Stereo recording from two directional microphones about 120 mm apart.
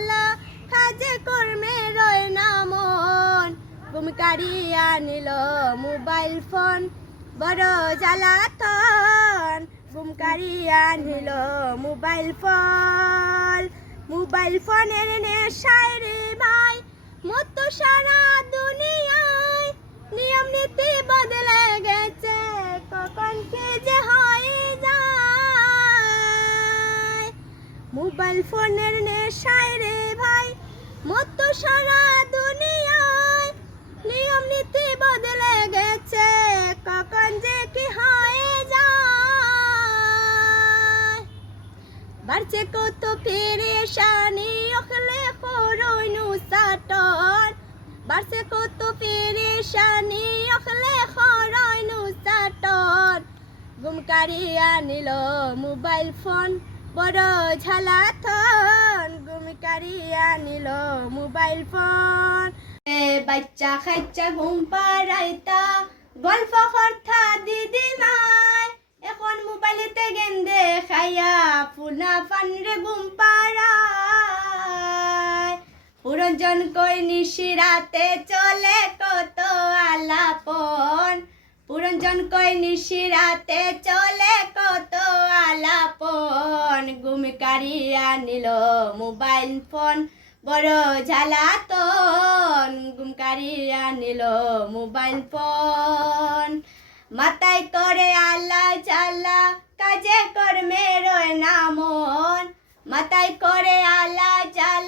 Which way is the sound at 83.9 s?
50° right (ahead or behind).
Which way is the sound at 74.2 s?
45° right (ahead or behind).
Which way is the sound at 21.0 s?
40° right (ahead or behind).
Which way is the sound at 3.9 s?
35° right (ahead or behind).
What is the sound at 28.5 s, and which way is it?
Music, 25° right (ahead or behind).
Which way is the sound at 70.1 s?
50° right (ahead or behind).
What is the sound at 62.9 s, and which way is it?
Child singing, 45° right (ahead or behind).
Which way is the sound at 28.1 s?
30° right (ahead or behind).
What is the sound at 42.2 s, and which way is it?
Female singing, 35° right (ahead or behind).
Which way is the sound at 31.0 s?
40° right (ahead or behind).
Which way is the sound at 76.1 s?
40° right (ahead or behind).